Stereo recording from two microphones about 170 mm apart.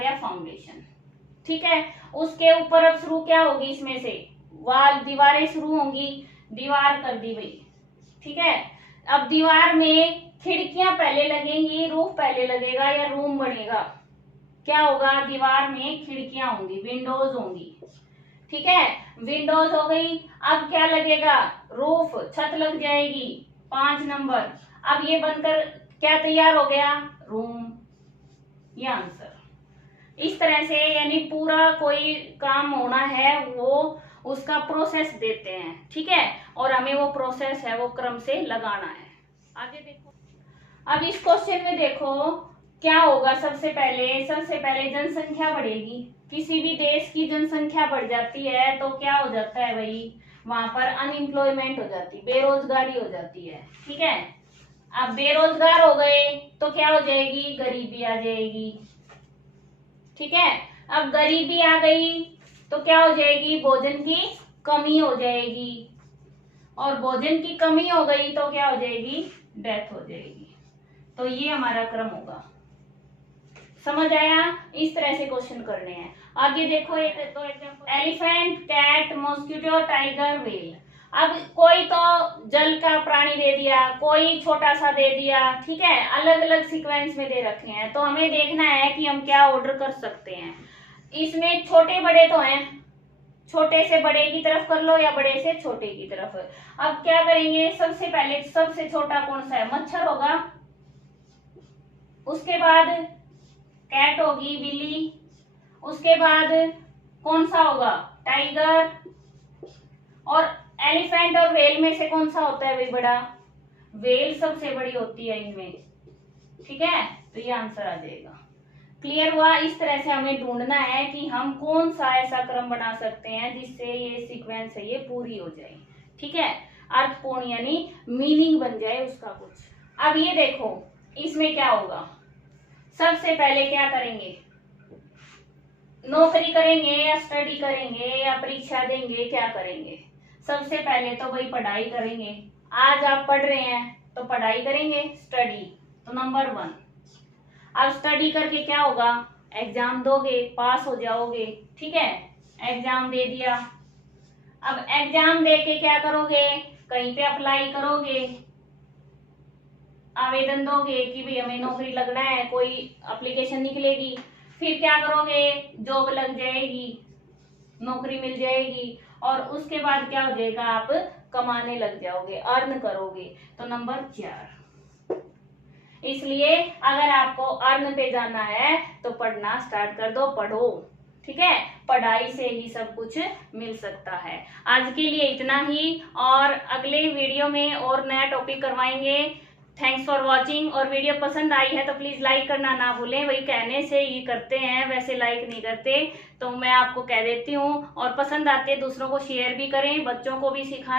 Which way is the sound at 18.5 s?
15° left (ahead or behind).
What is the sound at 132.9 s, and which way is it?
A woman's voice, 15° left (ahead or behind).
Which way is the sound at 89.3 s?
5° left (ahead or behind).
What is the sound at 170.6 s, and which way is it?
A woman's voice, 15° left (ahead or behind).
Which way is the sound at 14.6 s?
15° left (ahead or behind).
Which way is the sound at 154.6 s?
10° left (ahead or behind).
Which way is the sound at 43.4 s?
15° left (ahead or behind).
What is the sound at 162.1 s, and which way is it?
A woman's voice, 15° left (ahead or behind).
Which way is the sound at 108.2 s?
10° left (ahead or behind).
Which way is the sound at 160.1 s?
10° left (ahead or behind).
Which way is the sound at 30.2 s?
15° left (ahead or behind).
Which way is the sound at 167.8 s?
10° left (ahead or behind).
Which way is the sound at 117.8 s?
15° left (ahead or behind).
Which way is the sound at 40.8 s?
20° left (ahead or behind).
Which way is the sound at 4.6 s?
20° left (ahead or behind).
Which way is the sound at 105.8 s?
20° left (ahead or behind).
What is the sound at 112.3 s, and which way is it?
A woman's voice, 15° left (ahead or behind).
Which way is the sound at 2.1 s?
15° left (ahead or behind).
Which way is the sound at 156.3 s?
20° left (ahead or behind).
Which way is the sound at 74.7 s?
20° left (ahead or behind).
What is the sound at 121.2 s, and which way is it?
A woman's voice, 10° left (ahead or behind).